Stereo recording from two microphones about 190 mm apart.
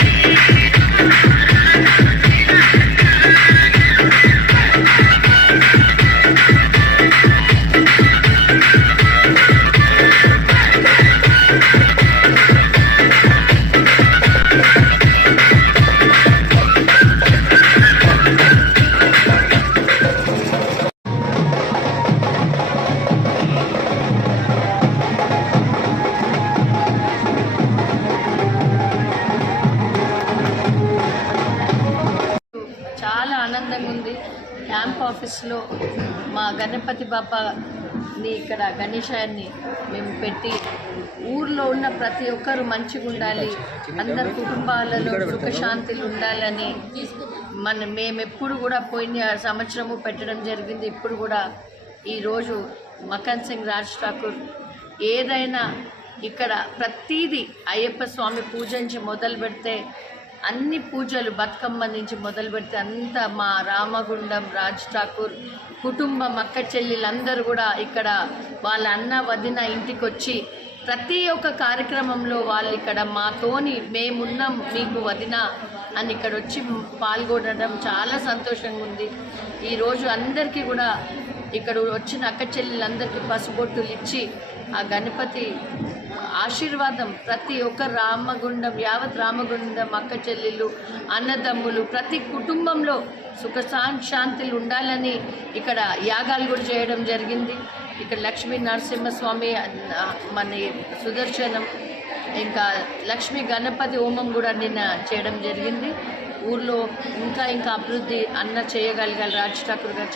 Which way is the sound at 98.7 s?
25° left (ahead or behind).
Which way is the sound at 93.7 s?
Centre (ahead or behind).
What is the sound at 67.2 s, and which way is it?
A woman's voice, centre (ahead or behind).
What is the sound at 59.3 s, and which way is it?
Speech, 30° left (ahead or behind).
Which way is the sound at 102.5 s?
Centre (ahead or behind).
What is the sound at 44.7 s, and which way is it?
A woman's voice, 25° left (ahead or behind).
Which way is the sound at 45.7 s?
25° left (ahead or behind).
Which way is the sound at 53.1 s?
Centre (ahead or behind).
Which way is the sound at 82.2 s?
Centre (ahead or behind).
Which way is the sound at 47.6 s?
Centre (ahead or behind).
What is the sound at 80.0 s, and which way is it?
A woman's voice, centre (ahead or behind).